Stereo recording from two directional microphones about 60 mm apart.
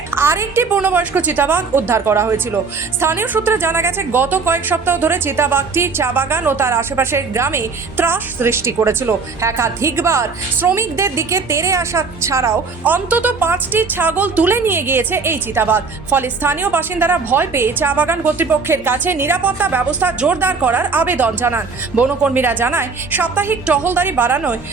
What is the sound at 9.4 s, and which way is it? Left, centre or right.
A woman's voice, right.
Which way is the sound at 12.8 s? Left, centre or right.
Right.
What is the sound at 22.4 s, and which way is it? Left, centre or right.
A woman's voice, right.